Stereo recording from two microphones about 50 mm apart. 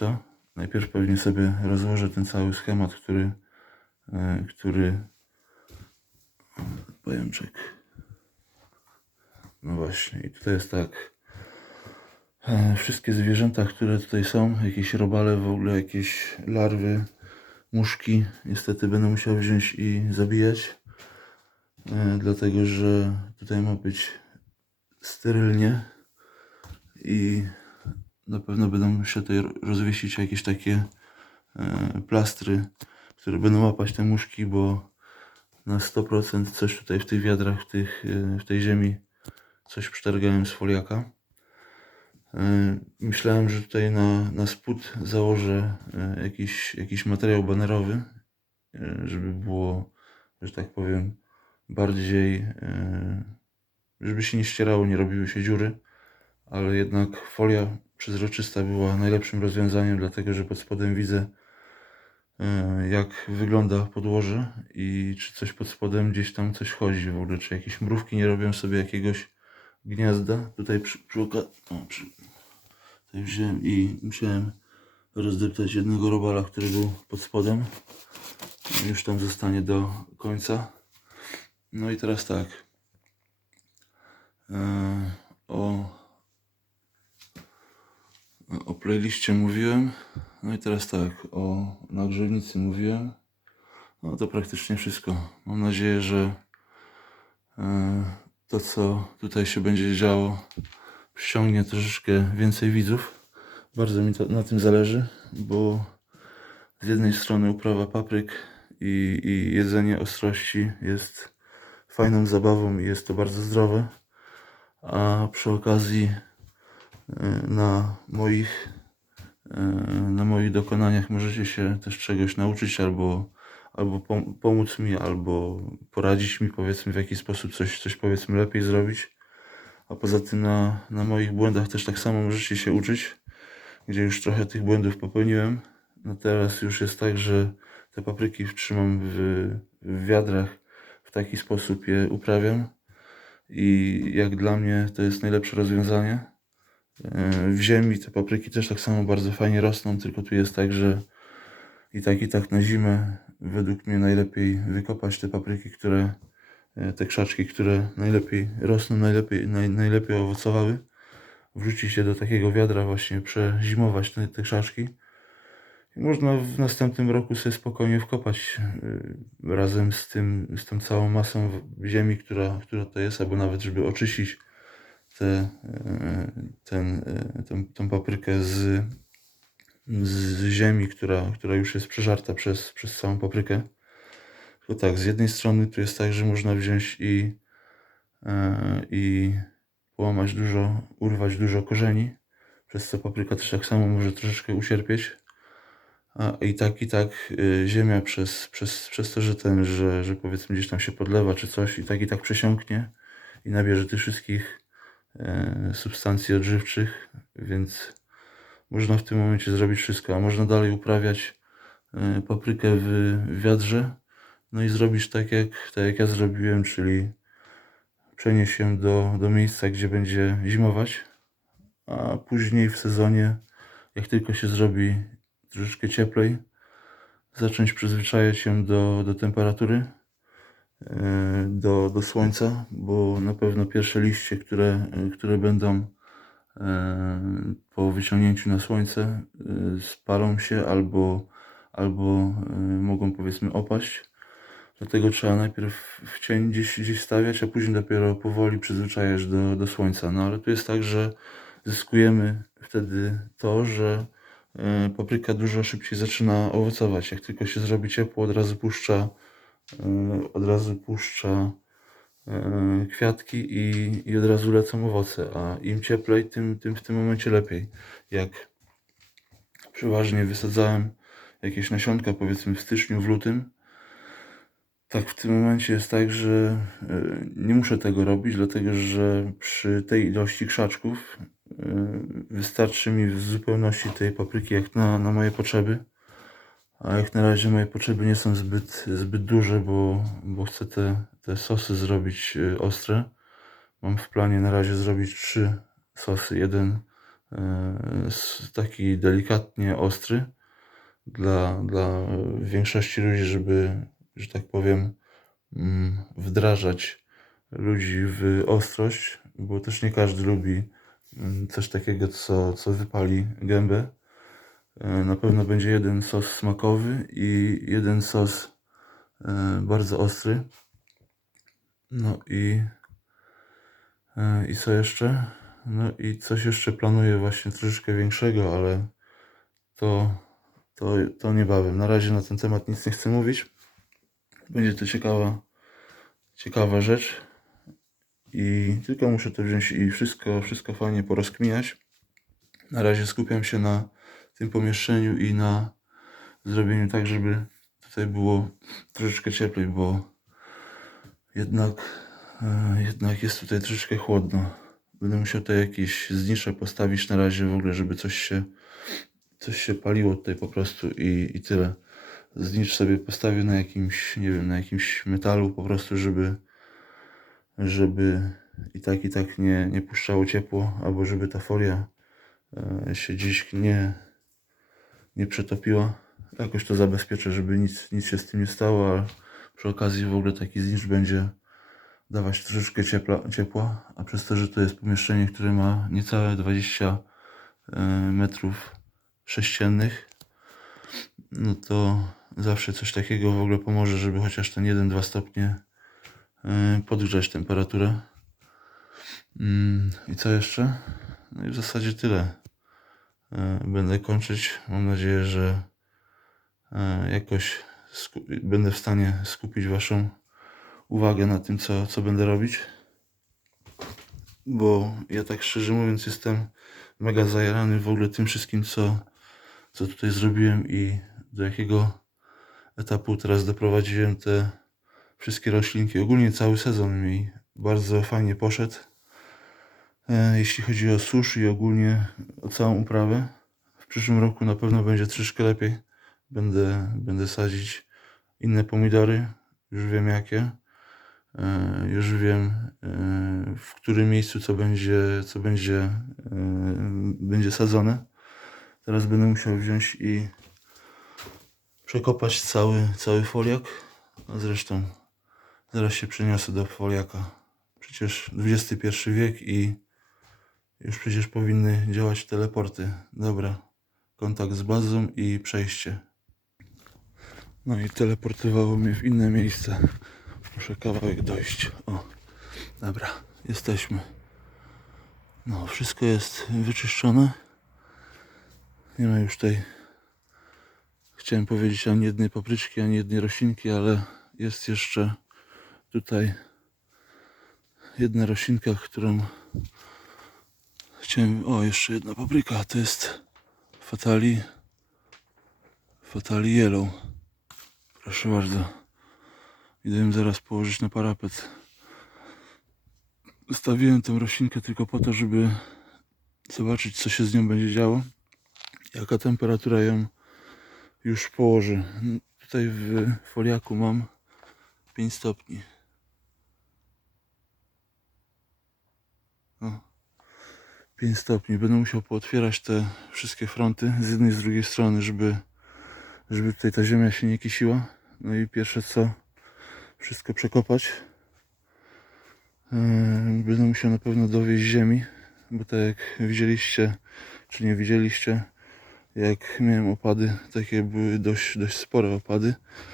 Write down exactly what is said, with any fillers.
to najpierw pewnie sobie rozłożę ten cały schemat, który, który pojemczek. No właśnie, i tutaj jest tak, wszystkie zwierzęta, które tutaj są, jakieś robale, w ogóle jakieś larwy, muszki, niestety będę musiał wziąć i zabijać, dlatego że tutaj ma być sterylnie i na pewno będę musiał tutaj rozwiesić jakieś takie plastry, które będą łapać te muszki, bo na sto procent coś tutaj w tych wiadrach, w, tych, w tej ziemi coś przytargałem z foliaka. Myślałem, że tutaj na, na spód założę jakiś, jakiś materiał banerowy, żeby było, że tak powiem, bardziej, żeby się nie ścierało, nie robiły się dziury, ale jednak folia przezroczysta była najlepszym rozwiązaniem, dlatego że pod spodem widzę, jak wygląda podłoże i czy coś pod spodem gdzieś tam coś chodzi w ogóle, czy jakieś mrówki nie robią sobie jakiegoś gniazda. Tutaj przy, przy, o, przy tutaj wziąłem i musiałem rozdeptać jednego robala, który był pod spodem. Już tam zostanie do końca. No i teraz tak. O, o playliście mówiłem. No i teraz tak, o nagrzewnicy mówiłem. No to praktycznie wszystko. Mam nadzieję, że to, co tutaj się będzie działo, przyciągnie troszeczkę więcej widzów. Bardzo mi to, na tym zależy, bo z jednej strony uprawa papryk i, i jedzenie ostrości jest fajną zabawą i jest to bardzo zdrowe, a przy okazji na moich, na moich dokonaniach możecie się też czegoś nauczyć albo albo pomóc mi, albo poradzić mi, powiedzmy, w jaki sposób coś, coś powiedzmy lepiej zrobić. A poza tym na, na moich błędach też tak samo możecie się uczyć, gdzie już trochę tych błędów popełniłem. No teraz już jest tak, że te papryki trzymam w, w wiadrach, w taki sposób je uprawiam i jak dla mnie to jest najlepsze rozwiązanie. W ziemi te papryki też tak samo bardzo fajnie rosną, tylko tu jest tak, że i tak i tak na zimę według mnie najlepiej wykopać te papryki, które, te krzaczki, które najlepiej rosną, najlepiej, naj, najlepiej owocowały. Wrzucić się do takiego wiadra, właśnie przezimować te, te krzaczki. I można w następnym roku sobie spokojnie wkopać y, razem z tym, z tą całą masą ziemi, która, która to jest, albo nawet żeby oczyścić te, y, ten, y, tą, tą paprykę z z ziemi, która, która już jest przeżarta przez, przez całą paprykę. To tak, z jednej strony tu jest tak, że można wziąć i, e, i połamać dużo, urwać dużo korzeni, przez co papryka też tak samo może troszeczkę ucierpieć. A i tak, i tak y, ziemia przez, przez, przez to, że ten, że, że powiedzmy gdzieś tam się podlewa czy coś, i tak i tak przesiąknie i nabierze tych wszystkich e, substancji odżywczych, więc można w tym momencie zrobić wszystko, a można dalej uprawiać y, paprykę w, w wiadrze, no i zrobić tak jak, tak jak ja zrobiłem, czyli przenieść się do, do miejsca, gdzie będzie zimować, a później w sezonie, jak tylko się zrobi troszeczkę cieplej, zacząć przyzwyczajać się do, do temperatury, y, do, do słońca, bo na pewno pierwsze liście, które, które będą po wyciągnięciu na słońce spalą się albo, albo mogą powiedzmy opaść. Dlatego trzeba najpierw w cień gdzieś, gdzieś stawiać, a później dopiero powoli przyzwyczajać do, do słońca. No ale tu jest tak, że zyskujemy wtedy to, że papryka dużo szybciej zaczyna owocować. Jak tylko się zrobi ciepło, od razu puszcza, od razu puszcza kwiatki i, i od razu lecą owoce, a im cieplej, tym, tym w tym momencie lepiej. Jak przeważnie wysadzałem jakieś nasionka, powiedzmy w styczniu, w lutym, Tak, w tym momencie jest tak, że nie muszę tego robić, dlatego że przy tej ilości krzaczków wystarczy mi w zupełności tej papryki jak na, na moje potrzeby. A jak na razie moje potrzeby nie są zbyt, zbyt duże, bo, bo chcę te, te sosy zrobić ostre. Mam w planie na razie zrobić trzy sosy. Jeden taki delikatnie ostry dla, dla większości ludzi, żeby, że tak powiem, wdrażać ludzi w ostrość, bo też nie każdy lubi coś takiego, co, co wypali gębę. Na pewno będzie jeden sos smakowy i jeden sos bardzo ostry. No i, i co jeszcze? No i coś jeszcze planuję właśnie troszeczkę większego, ale to, to, to niebawem. Na razie na ten temat nic nie chcę mówić. Będzie to ciekawa, ciekawa rzecz. I tylko muszę to wziąć i wszystko, wszystko fajnie porozkminiać. Na razie skupiam się na tym pomieszczeniu i na zrobieniu tak, żeby tutaj było troszeczkę cieplej, bo jednak, jednak jest tutaj troszeczkę chłodno. Będę musiał tutaj jakieś znicze postawić na razie w ogóle, żeby coś się, coś się paliło tutaj po prostu i, i tyle. Znicz sobie postawię na jakimś, nie wiem, na jakimś metalu po prostu, żeby żeby i tak i tak nie, nie puszczało ciepło, albo żeby ta folia się gdzieś nie, nie przetopiła. Jakoś to zabezpieczę, żeby nic, nic się z tym nie stało, ale przy okazji w ogóle taki znicz będzie dawać troszeczkę ciepła, ciepła, a przez to, że to jest pomieszczenie, które ma niecałe dwadzieścia metrów sześciennych, no to zawsze coś takiego w ogóle pomoże, żeby chociaż ten jeden dwa stopnie podgrzać temperaturę. I co jeszcze? No i w zasadzie tyle. Będę kończyć. Mam nadzieję, że jakoś będę w stanie skupić waszą uwagę na tym, co, co będę robić. Bo ja tak szczerze mówiąc jestem mega zajarany w ogóle tym wszystkim, co, co tutaj zrobiłem i do jakiego etapu teraz doprowadziłem te wszystkie roślinki. Ogólnie cały sezon mi bardzo fajnie poszedł, e, jeśli chodzi o susz i ogólnie o całą uprawę. W przyszłym roku na pewno będzie troszeczkę lepiej. Będę, będę sadzić inne pomidory, już wiem jakie. E, już wiem e, w którym miejscu co będzie, co będzie, e, będzie sadzone. Teraz będę musiał wziąć i przekopać cały, cały foliak. A zresztą zaraz się przeniosę do foliaka. Przecież dwudziesty pierwszy wiek i już przecież powinny działać teleporty. Dobra, kontakt z bazą i przejście. No i teleportowało mnie w inne miejsce. Muszę kawałek dojść. O, dobra, jesteśmy. No, wszystko jest wyczyszczone. Nie ma już tutaj, chciałem powiedzieć, ani jednej papryczki, ani jednej roślinki, ale jest jeszcze tutaj jedna roślinka, którą chciałem... O, jeszcze jedna papryka, to jest Fatali Fatali Yellow. Proszę bardzo. Idę ją zaraz położyć na parapet. Zostawiłem tę roślinkę tylko po to, żeby zobaczyć, co się z nią będzie działo. Jaka temperatura ją już położy. Tutaj w foliaku mam pięć stopni. O, pięć stopni. Będę musiał pootwierać te wszystkie fronty z jednej i z drugiej strony, żeby, żeby tutaj ta ziemia się nie kisiła. No i pierwsze co, wszystko przekopać. Będę musiał na pewno dowieźć ziemi, bo tak jak widzieliście, czy nie widzieliście, jak miałem opady, takie były dość, dość spore opady,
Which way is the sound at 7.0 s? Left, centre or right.
Left.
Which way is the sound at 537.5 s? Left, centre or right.
Left.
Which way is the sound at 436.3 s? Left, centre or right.
Centre.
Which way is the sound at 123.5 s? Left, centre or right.
Left.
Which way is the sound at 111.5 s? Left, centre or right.
Left.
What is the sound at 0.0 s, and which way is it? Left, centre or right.
Speech, left.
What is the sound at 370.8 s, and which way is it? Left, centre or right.
Speech, left.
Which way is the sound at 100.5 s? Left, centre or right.
Right.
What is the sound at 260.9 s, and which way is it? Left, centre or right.
Speech, left.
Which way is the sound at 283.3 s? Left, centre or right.
Left.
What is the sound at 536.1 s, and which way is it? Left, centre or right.
Speech, centre.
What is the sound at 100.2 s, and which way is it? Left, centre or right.
Speech, centre.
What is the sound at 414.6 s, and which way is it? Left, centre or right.
Speech, centre.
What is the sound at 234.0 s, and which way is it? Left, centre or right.
Speech, left.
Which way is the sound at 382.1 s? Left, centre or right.
Left.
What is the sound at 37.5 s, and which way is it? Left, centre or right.
Speech, left.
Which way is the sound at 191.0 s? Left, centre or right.
Left.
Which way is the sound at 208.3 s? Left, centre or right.
Left.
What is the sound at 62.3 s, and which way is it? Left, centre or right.
Speech, centre.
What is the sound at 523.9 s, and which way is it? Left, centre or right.
Speech, left.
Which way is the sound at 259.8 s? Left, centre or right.
Left.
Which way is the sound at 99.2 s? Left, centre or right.
Centre.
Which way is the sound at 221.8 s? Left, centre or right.
Left.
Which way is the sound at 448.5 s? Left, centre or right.
Left.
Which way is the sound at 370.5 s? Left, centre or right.
Left.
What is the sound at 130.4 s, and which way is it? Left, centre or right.
Speech, left.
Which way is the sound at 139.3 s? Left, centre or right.
Left.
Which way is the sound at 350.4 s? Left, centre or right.
Left.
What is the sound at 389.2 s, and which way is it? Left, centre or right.
Speech, centre.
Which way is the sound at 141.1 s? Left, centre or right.
Left.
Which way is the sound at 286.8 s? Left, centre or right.
Left.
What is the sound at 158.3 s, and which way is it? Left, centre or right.
Speech, right.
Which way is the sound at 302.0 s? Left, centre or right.
Centre.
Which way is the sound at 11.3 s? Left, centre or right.
Left.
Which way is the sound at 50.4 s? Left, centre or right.
Left.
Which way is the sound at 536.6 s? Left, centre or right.
Left.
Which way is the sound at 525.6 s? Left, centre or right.
Left.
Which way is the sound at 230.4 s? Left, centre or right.
Left.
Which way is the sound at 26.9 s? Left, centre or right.
Left.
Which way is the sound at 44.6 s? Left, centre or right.
Left.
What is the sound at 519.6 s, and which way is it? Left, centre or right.
Speech, centre.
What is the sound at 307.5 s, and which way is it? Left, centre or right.
Speech, left.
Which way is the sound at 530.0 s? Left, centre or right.
Left.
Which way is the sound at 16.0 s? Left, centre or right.
Right.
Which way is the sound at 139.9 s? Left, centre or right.
Left.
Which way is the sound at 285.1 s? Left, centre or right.
Centre.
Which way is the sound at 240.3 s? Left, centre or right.
Left.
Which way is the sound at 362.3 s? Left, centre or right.
Right.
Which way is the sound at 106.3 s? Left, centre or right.
Left.